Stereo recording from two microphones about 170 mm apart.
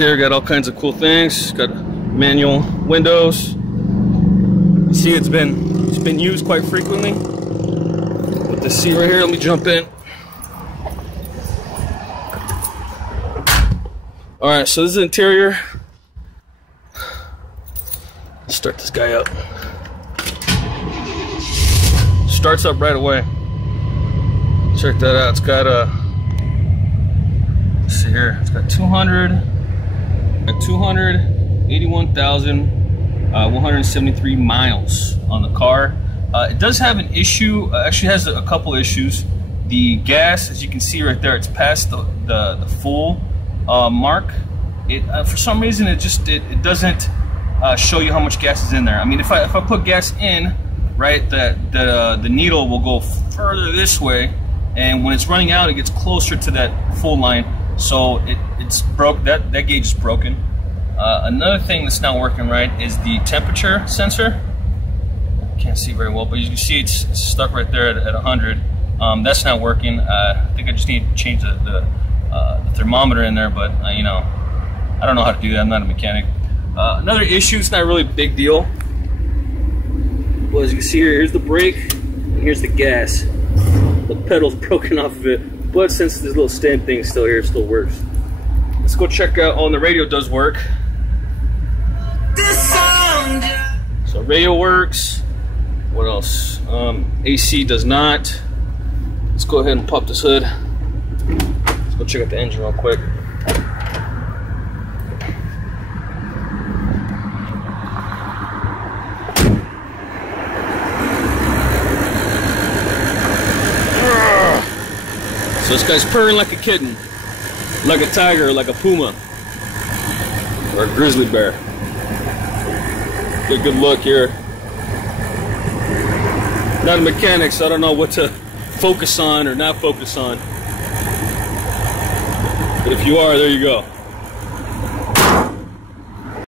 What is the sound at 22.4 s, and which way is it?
Speech, 10° left (ahead or behind).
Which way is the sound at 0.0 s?
5° left (ahead or behind).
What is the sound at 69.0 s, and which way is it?
Speech, 5° left (ahead or behind).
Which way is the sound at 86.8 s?
5° right (ahead or behind).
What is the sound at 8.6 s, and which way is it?
Speech, 20° left (ahead or behind).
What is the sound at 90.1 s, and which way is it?
Speech, 5° left (ahead or behind).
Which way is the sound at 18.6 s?
45° left (ahead or behind).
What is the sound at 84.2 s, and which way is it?
Speech, 5° right (ahead or behind).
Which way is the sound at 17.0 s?
Centre (ahead or behind).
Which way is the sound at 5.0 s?
15° left (ahead or behind).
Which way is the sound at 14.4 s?
5° left (ahead or behind).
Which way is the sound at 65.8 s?
5° left (ahead or behind).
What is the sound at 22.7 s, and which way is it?
Speech, 10° left (ahead or behind).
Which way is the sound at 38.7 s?
5° left (ahead or behind).